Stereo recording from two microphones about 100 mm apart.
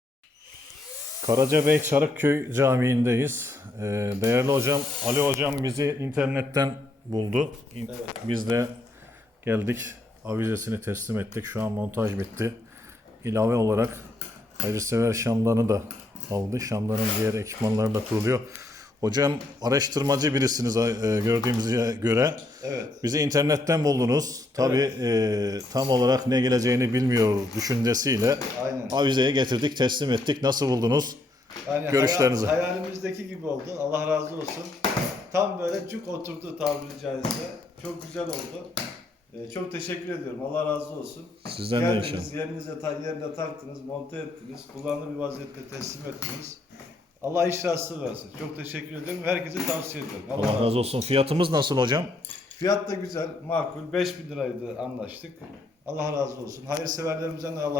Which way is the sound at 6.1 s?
15° right (ahead or behind).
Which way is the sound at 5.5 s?
35° right (ahead or behind).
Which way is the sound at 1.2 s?
35° right (ahead or behind).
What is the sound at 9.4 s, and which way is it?
Speech, 20° right (ahead or behind).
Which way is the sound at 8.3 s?
55° right (ahead or behind).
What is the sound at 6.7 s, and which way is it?
Speech, 50° right (ahead or behind).